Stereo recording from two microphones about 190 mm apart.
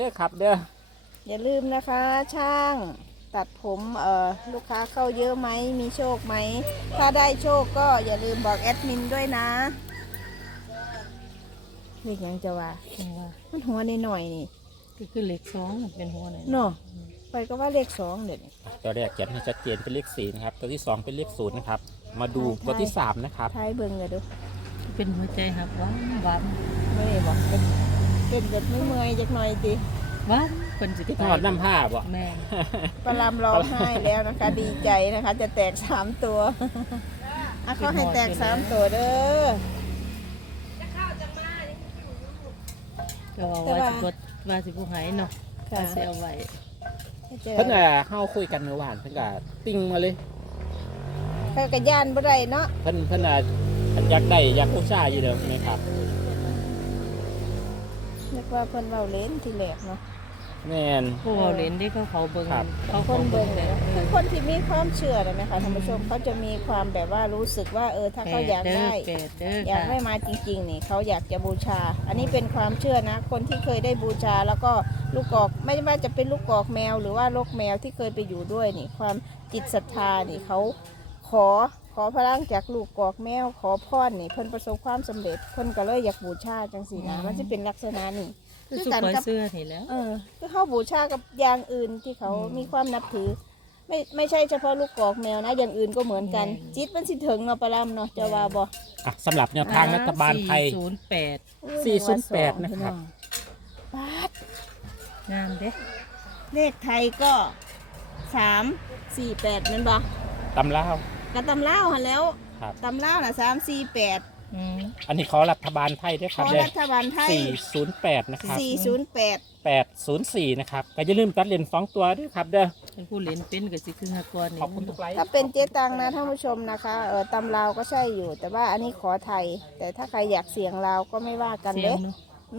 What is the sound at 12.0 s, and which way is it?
Speech, 25° left (ahead or behind).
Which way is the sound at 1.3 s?
25° left (ahead or behind).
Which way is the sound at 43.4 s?
50° left (ahead or behind).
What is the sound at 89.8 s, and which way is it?
A child's voice, 25° left (ahead or behind).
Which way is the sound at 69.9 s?
30° left (ahead or behind).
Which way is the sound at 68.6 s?
50° left (ahead or behind).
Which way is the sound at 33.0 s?
25° left (ahead or behind).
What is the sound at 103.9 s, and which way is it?
Chicken, 25° left (ahead or behind).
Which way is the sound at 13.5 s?
25° left (ahead or behind).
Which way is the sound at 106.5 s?
35° left (ahead or behind).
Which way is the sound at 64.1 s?
30° left (ahead or behind).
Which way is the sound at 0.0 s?
25° right (ahead or behind).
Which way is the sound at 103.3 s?
45° left (ahead or behind).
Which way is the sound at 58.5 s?
25° left (ahead or behind).